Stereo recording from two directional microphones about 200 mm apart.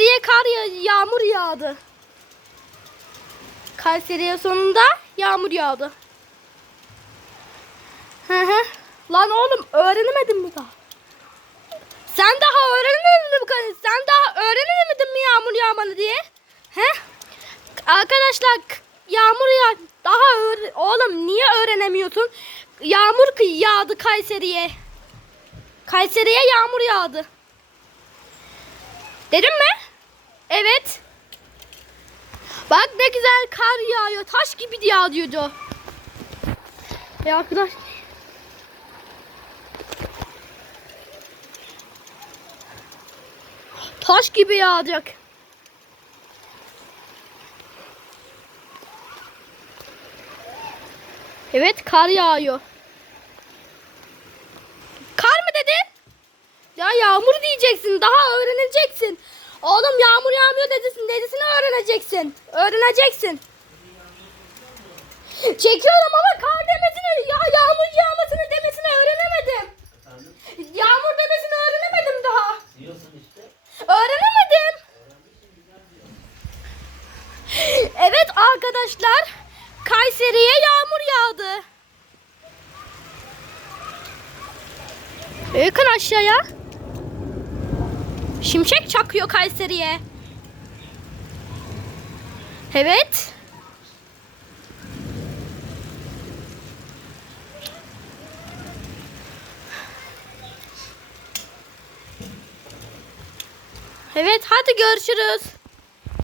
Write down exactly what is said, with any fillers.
diye kar ya yağmur yağdı. Kayseri'ye sonunda yağmur yağdı. Hı hı. Lan oğlum öğrenemedin mi daha? Sen daha öğrenemedin mi? Sen daha öğrenemedin mi yağmur yağmalı diye? He? Arkadaşlar yağmur yağ daha öğren oğlum niye öğrenemiyorsun? Yağmur yağdı Kayseri'ye. Kayseri'ye yağmur yağdı. Dedim mi? Evet. Bak ne güzel kar yağıyor. Taş gibi yağıyordu. Ya arkadaş. Taş gibi yağacak. Evet kar yağıyor. Kar mı dedin? Ya yağmur diyeceksin. Daha öğreneceksin. Oğlum yağmur yağmıyor dedesin. Dedesini öğreneceksin. Öğreneceksin. Çekiyorum ama kar demesini, ya yağmur yağmasını demesini öğrenemedim. Efendim? Yağmur demesini öğrenemedim daha. Diyorsun işte. Öğrenemedim. Evet arkadaşlar. Kayseri'ye yağmur yağdı. Bakın aşağıya. Şimşek çakıyor Kayseri'ye. Evet. Evet hadi görüşürüz.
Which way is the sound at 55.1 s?
Centre (ahead or behind).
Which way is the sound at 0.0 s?
Centre (ahead or behind).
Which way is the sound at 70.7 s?
15° right (ahead or behind).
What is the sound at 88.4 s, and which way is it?
Speech, centre (ahead or behind).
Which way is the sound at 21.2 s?
10° left (ahead or behind).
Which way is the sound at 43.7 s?
30° left (ahead or behind).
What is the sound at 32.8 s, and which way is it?
A woman's voice, centre (ahead or behind).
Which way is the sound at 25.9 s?
Centre (ahead or behind).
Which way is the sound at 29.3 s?
Centre (ahead or behind).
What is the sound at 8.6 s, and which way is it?
Speech, 5° left (ahead or behind).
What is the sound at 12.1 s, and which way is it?
A woman's voice, centre (ahead or behind).